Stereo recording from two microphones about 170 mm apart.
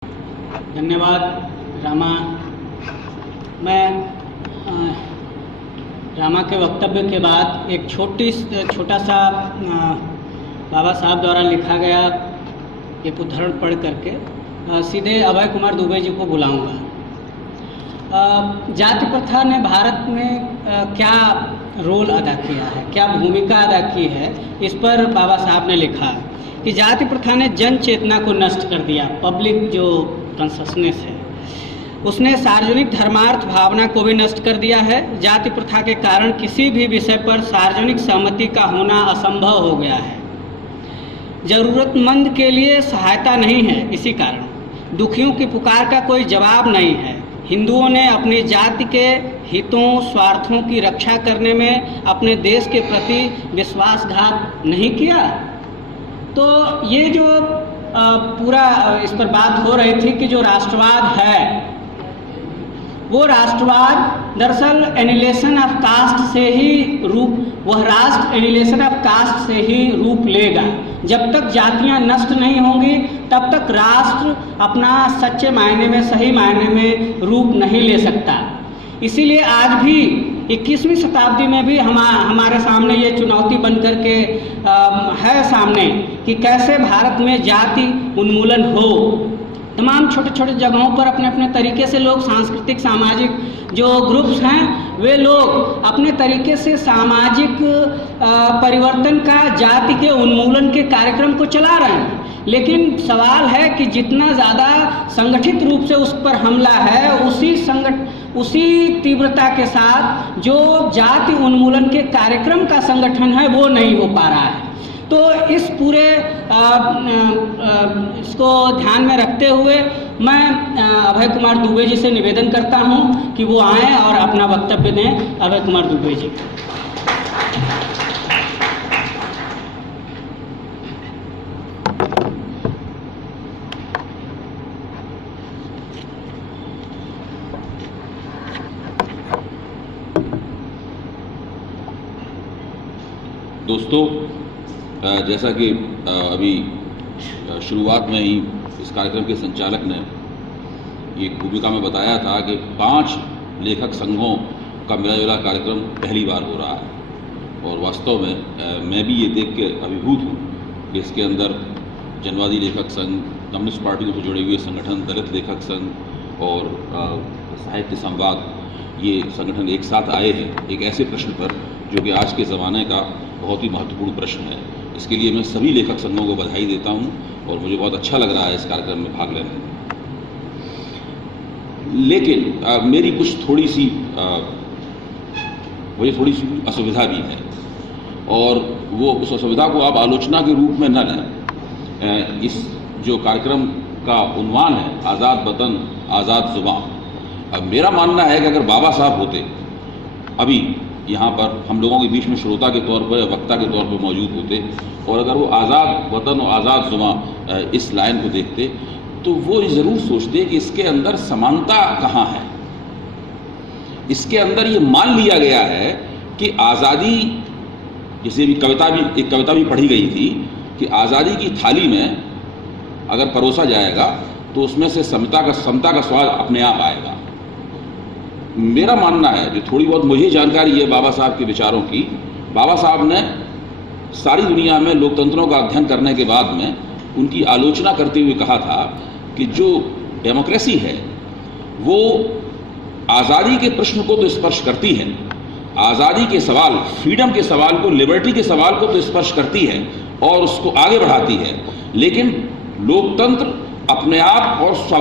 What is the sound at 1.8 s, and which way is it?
A man's voice, 35° right (ahead or behind).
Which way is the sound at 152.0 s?
35° right (ahead or behind).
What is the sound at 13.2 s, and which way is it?
A man's voice, 35° right (ahead or behind).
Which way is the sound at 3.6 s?
35° right (ahead or behind).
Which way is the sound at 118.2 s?
35° right (ahead or behind).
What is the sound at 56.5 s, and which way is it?
A man's voice, 40° right (ahead or behind).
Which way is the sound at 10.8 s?
40° right (ahead or behind).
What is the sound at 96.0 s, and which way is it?
A woman's voice, 35° right (ahead or behind).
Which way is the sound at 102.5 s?
35° right (ahead or behind).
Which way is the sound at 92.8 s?
35° right (ahead or behind).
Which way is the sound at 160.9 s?
35° right (ahead or behind).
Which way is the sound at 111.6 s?
35° right (ahead or behind).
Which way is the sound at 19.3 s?
35° right (ahead or behind).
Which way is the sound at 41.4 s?
40° right (ahead or behind).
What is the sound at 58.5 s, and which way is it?
A man's voice, 40° right (ahead or behind).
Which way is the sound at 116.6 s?
40° right (ahead or behind).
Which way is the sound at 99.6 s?
35° right (ahead or behind).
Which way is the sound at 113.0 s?
35° right (ahead or behind).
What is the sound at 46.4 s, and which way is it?
A man's voice, 40° right (ahead or behind).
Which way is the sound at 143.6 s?
35° right (ahead or behind).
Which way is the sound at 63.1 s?
35° right (ahead or behind).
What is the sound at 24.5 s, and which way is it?
A woman's voice, 35° right (ahead or behind).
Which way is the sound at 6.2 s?
35° right (ahead or behind).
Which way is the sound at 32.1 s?
40° right (ahead or behind).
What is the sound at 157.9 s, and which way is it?
A man's voice, 35° right (ahead or behind).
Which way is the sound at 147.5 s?
35° right (ahead or behind).